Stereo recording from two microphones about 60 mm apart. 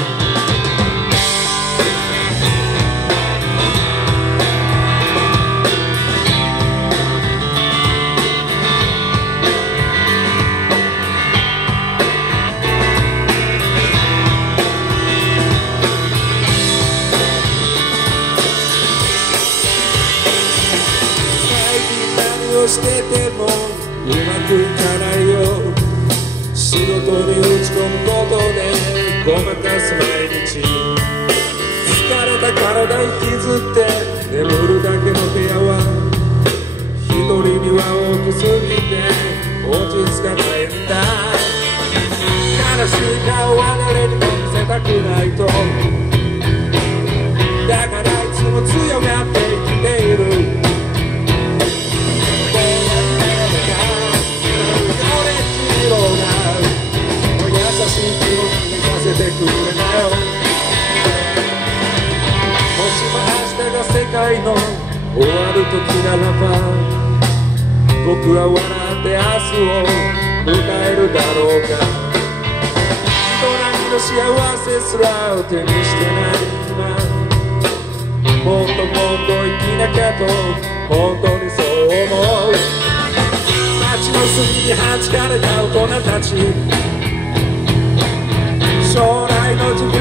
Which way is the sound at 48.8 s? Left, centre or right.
Right.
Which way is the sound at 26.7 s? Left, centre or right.
Right.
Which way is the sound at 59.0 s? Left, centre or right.
Right.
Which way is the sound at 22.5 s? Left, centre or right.
Right.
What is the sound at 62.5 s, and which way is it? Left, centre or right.
Music, right.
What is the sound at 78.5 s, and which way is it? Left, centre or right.
Music, right.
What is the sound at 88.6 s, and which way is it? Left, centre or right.
Music, right.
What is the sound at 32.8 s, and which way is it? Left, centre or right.
Music, right.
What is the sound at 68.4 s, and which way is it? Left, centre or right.
Music, right.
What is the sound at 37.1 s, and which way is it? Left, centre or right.
Music, right.